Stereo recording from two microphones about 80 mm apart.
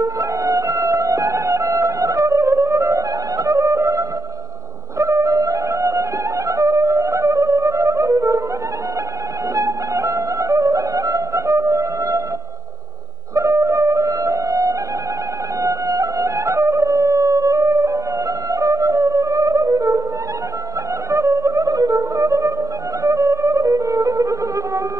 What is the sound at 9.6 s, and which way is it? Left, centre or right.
Music, right.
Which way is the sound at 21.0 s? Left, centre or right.
Right.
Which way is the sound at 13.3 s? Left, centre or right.
Right.